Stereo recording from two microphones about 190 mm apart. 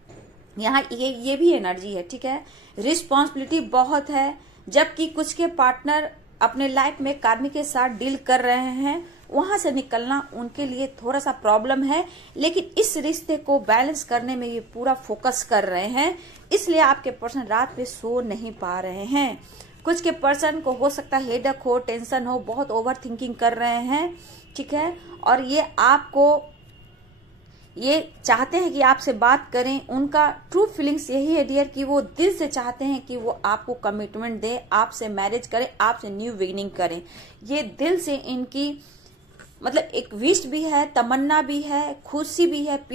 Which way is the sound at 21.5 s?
20° right (ahead or behind).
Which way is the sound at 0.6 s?
20° right (ahead or behind).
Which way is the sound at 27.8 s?
20° right (ahead or behind).